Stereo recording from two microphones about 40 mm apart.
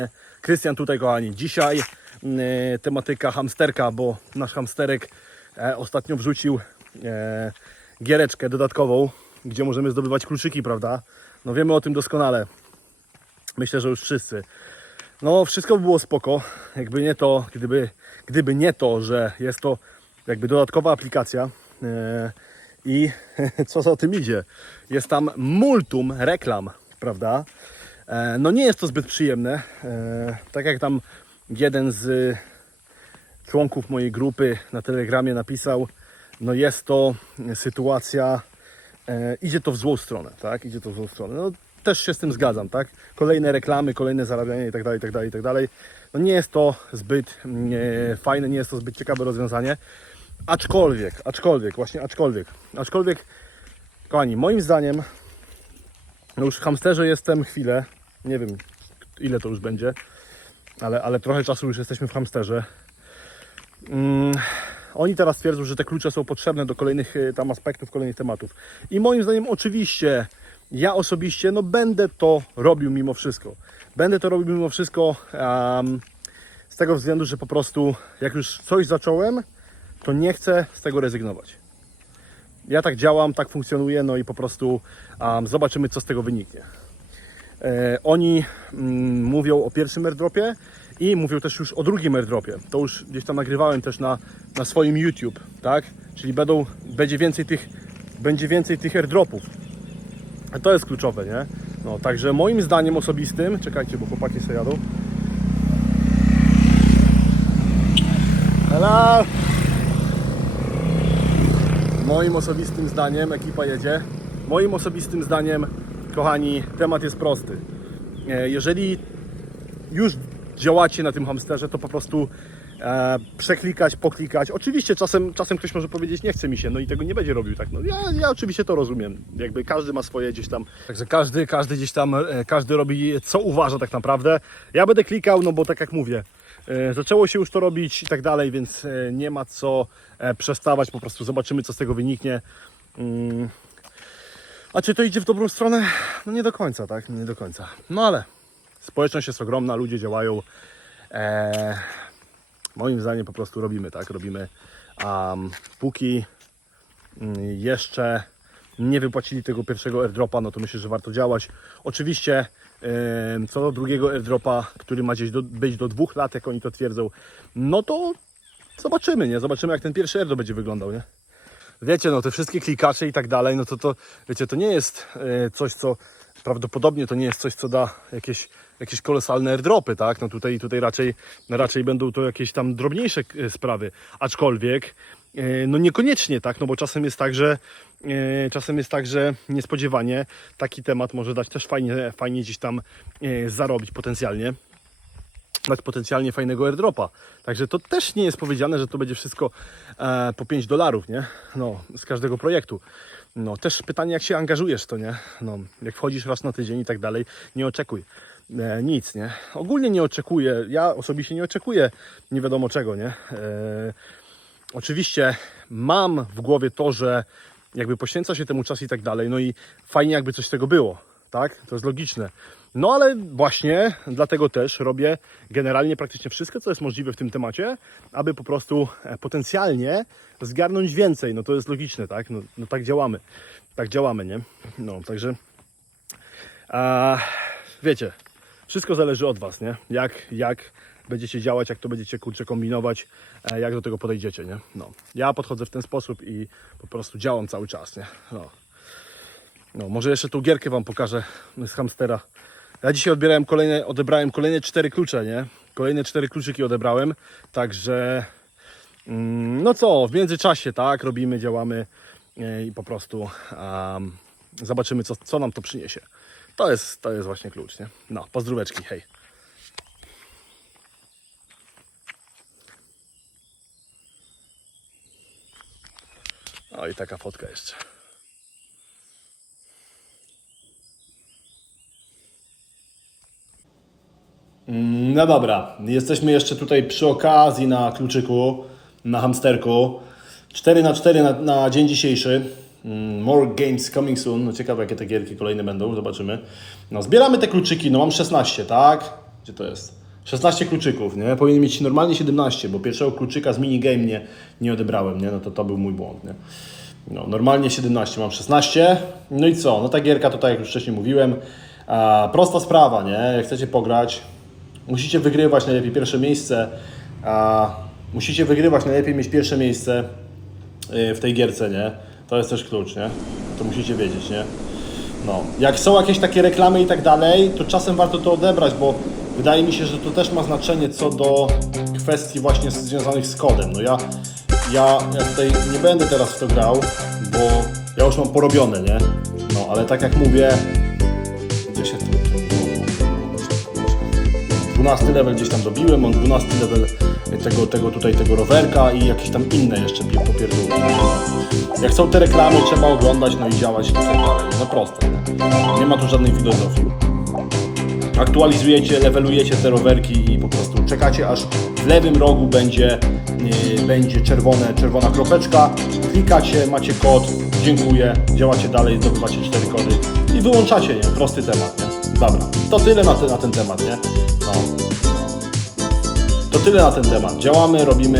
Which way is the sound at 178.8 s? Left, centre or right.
Right.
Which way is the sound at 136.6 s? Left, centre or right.
Right.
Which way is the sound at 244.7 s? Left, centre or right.
Right.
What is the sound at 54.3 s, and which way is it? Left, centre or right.
Speech, right.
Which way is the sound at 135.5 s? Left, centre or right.
Right.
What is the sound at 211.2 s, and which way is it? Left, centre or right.
A man's voice, right.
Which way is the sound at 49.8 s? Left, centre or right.
Right.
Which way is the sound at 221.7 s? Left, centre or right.
Right.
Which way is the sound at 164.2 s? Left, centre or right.
Right.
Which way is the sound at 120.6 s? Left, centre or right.
Right.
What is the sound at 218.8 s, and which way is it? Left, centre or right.
Speech, right.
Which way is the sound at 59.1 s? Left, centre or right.
Right.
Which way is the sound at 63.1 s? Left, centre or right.
Right.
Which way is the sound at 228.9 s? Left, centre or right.
Right.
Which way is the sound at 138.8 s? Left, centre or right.
Right.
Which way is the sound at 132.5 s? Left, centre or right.
Right.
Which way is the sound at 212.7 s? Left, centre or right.
Right.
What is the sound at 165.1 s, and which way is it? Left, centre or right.
Speech, right.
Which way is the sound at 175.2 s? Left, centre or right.
Right.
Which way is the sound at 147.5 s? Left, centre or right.
Right.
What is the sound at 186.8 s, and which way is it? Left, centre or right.
Speech, right.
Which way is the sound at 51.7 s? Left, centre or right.
Right.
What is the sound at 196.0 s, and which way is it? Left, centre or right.
A man's voice, right.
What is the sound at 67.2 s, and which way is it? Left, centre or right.
Speech, right.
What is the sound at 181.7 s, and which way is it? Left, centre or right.
Speech, right.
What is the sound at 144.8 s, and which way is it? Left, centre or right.
Speech, right.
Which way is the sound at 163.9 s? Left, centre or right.
Right.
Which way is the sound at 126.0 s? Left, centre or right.
Right.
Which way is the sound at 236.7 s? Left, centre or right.
Right.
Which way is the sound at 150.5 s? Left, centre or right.
Right.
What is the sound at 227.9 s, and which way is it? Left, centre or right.
Speech, right.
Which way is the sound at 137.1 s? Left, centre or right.
Right.